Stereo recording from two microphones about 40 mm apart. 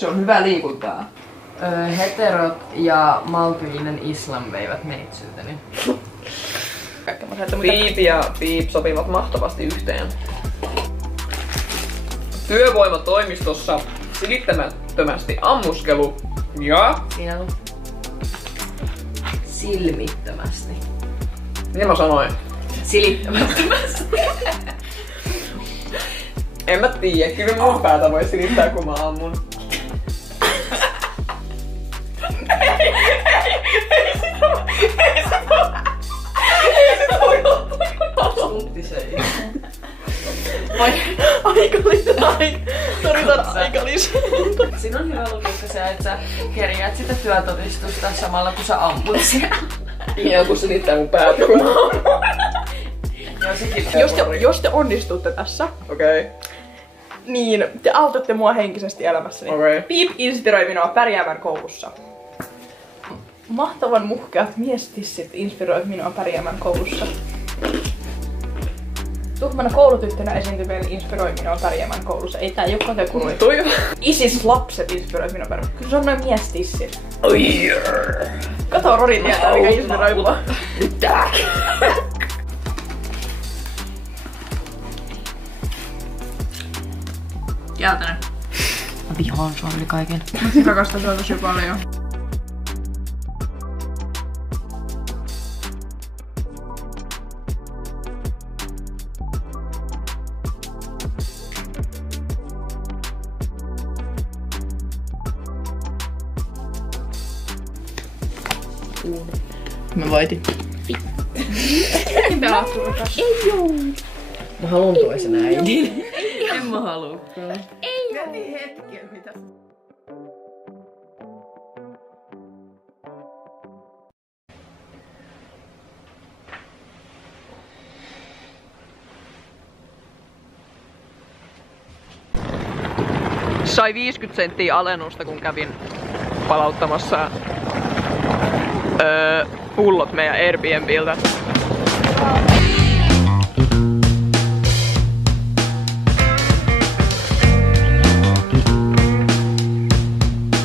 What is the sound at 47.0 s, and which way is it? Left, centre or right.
Speech, left.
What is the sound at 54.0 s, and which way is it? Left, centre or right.
Speech, right.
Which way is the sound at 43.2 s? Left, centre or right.
Right.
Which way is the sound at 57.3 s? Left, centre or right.
Right.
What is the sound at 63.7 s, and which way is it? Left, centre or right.
Speech, right.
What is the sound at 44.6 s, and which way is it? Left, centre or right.
Chuckle, right.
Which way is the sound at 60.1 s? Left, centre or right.
Right.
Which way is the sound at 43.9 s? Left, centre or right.
Centre.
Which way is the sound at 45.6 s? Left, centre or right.
Left.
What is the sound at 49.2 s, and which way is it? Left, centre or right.
Speech, left.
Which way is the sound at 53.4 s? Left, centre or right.
Right.